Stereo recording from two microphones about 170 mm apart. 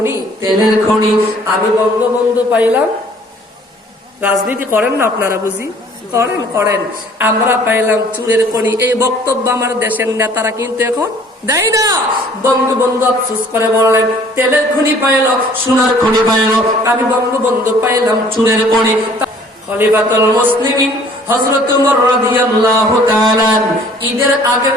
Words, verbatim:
তেলের খনি। আমি বঙ্গবন্ধু পাইলাম, রাজনীতি করেন না আপনারা, বুঝি করেন করেন, আমরা পাইলাম চুরের খনি। এই বক্তব্য আমার দেশের নেতারা কিন্তু এখন দেয় না। বঙ্গবন্ধু আফসোস করে বললেন তেলের খনি পাইল, সোনার খনি পাইল, আমি বঙ্গবন্ধু পাইলাম চুরের খনি। খলিফাতুল মুসলিমিন হযরত ওমর রাদিয়াল্লাহু তাআলা ঈদের আগে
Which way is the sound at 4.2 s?
10° right (ahead or behind).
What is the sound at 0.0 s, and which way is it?
A woman's voice, 15° right (ahead or behind).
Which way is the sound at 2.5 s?
10° right (ahead or behind).